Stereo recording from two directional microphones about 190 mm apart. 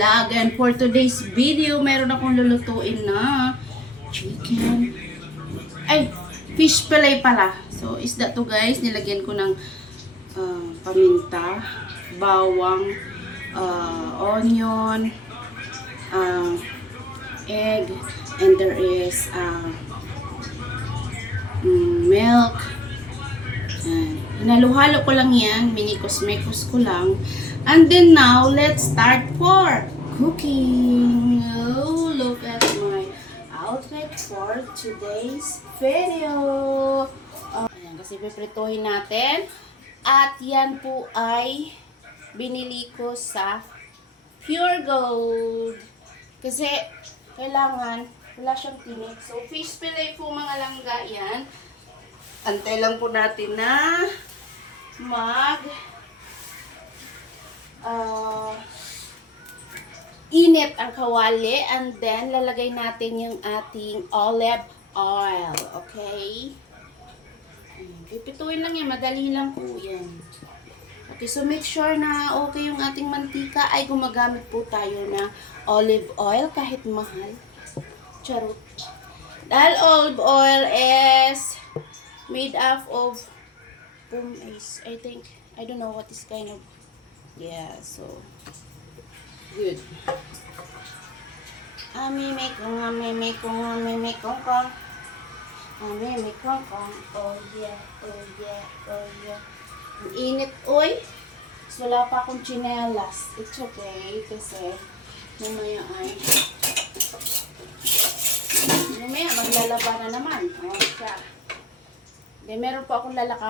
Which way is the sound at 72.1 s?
45° left (ahead or behind).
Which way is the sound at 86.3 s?
35° left (ahead or behind).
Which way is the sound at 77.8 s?
30° left (ahead or behind).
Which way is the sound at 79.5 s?
45° left (ahead or behind).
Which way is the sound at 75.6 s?
45° left (ahead or behind).